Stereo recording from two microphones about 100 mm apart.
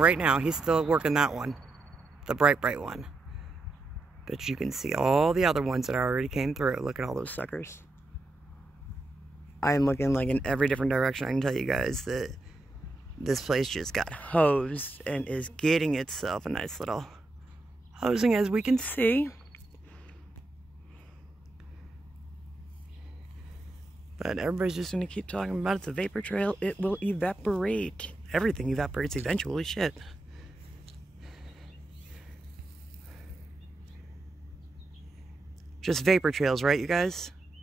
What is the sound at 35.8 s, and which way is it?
Speech, centre (ahead or behind).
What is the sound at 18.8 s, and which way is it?
Speech, 20° left (ahead or behind).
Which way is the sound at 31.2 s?
Centre (ahead or behind).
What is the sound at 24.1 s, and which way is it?
Speech, 5° right (ahead or behind).